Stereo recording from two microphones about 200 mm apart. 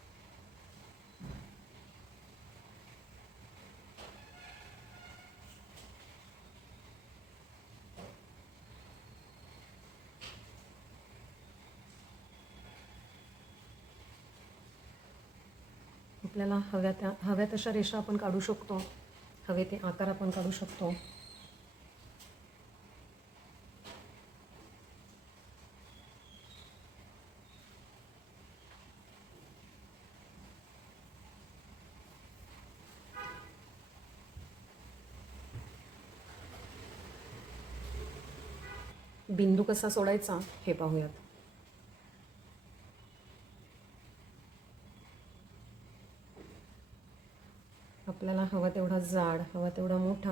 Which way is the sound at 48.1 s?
25° right (ahead or behind).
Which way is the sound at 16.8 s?
5° right (ahead or behind).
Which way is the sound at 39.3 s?
25° right (ahead or behind).